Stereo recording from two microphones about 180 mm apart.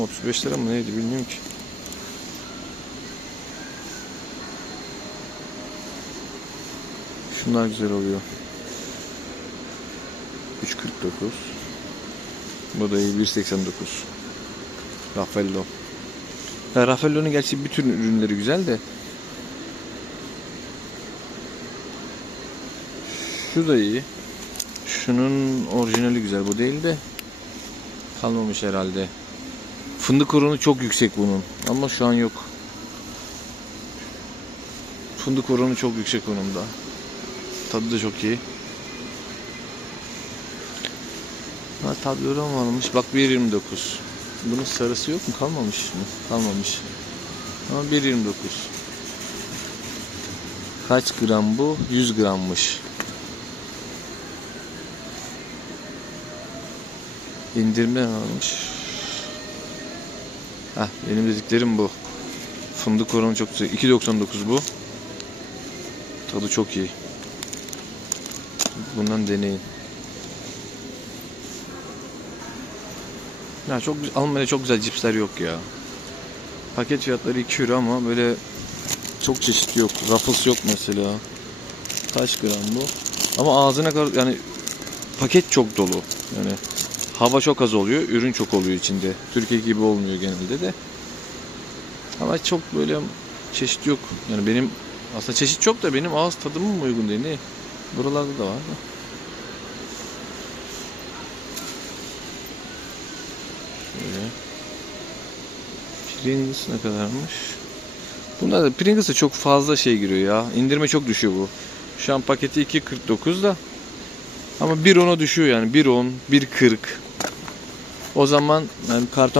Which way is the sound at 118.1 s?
15° left (ahead or behind).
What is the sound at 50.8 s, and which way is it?
Speech, 25° left (ahead or behind).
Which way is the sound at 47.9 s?
25° left (ahead or behind).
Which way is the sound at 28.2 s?
25° right (ahead or behind).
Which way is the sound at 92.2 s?
5° right (ahead or behind).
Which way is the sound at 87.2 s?
5° left (ahead or behind).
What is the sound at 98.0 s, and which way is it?
Speech, 25° left (ahead or behind).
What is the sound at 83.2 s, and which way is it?
Speech, 25° left (ahead or behind).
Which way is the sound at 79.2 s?
30° left (ahead or behind).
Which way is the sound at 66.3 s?
10° left (ahead or behind).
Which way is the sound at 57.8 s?
15° left (ahead or behind).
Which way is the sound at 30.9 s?
20° left (ahead or behind).